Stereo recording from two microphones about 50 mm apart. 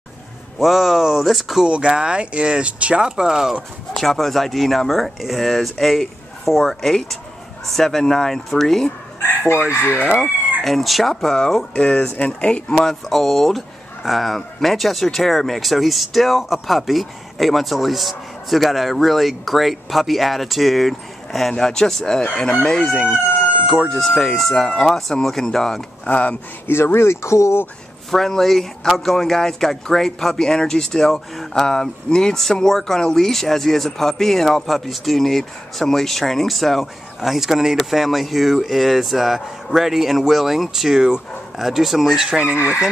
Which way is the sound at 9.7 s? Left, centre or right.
Left.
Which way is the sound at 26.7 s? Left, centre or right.
Left.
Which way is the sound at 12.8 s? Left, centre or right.
Centre.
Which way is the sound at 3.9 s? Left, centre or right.
Centre.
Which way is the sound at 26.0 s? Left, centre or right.
Left.